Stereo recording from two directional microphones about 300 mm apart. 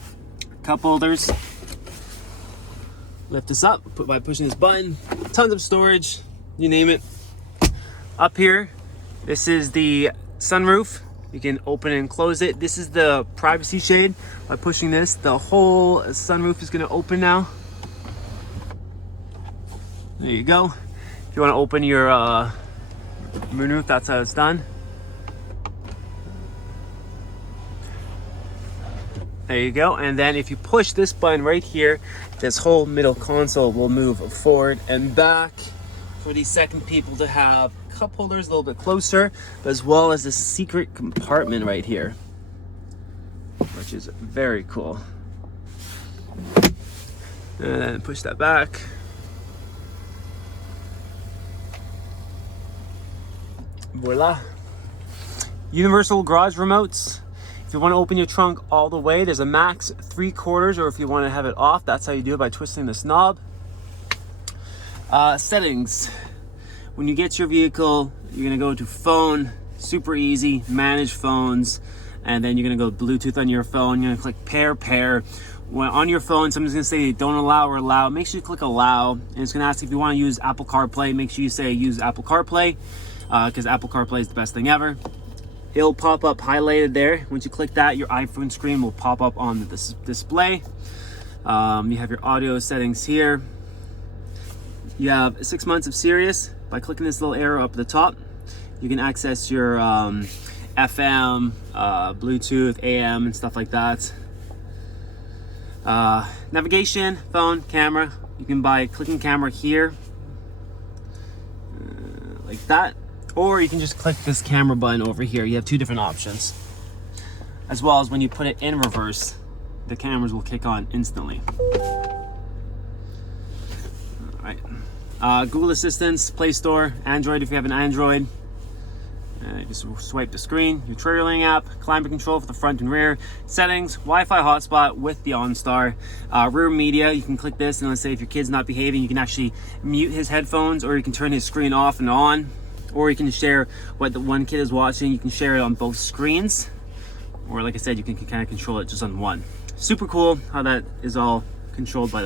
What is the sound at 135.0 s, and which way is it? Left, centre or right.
Speech, centre.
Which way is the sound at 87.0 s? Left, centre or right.
Centre.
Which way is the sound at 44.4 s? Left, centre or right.
Centre.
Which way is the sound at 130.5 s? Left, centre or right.
Centre.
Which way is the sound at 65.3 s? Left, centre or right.
Centre.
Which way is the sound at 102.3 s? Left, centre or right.
Centre.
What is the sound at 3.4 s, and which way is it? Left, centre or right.
Speech, centre.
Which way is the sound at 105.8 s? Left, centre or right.
Centre.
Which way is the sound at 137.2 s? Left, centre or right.
Centre.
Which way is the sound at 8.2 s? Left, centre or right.
Centre.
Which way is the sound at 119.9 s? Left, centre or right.
Centre.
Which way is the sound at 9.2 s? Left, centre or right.
Centre.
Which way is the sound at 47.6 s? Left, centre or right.
Centre.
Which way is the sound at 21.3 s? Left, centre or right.
Centre.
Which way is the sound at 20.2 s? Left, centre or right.
Centre.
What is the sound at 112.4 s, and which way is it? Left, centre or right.
Speech, centre.